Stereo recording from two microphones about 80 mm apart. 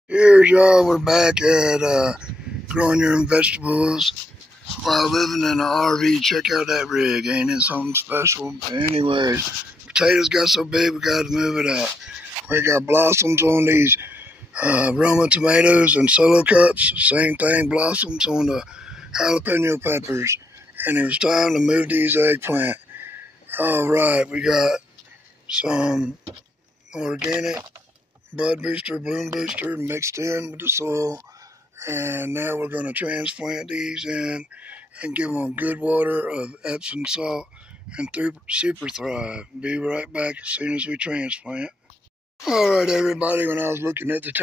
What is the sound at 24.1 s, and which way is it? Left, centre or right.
Speech, centre.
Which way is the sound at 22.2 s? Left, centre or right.
Right.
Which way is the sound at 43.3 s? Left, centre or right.
Right.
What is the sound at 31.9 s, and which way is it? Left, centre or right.
Speech, right.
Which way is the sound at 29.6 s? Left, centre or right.
Right.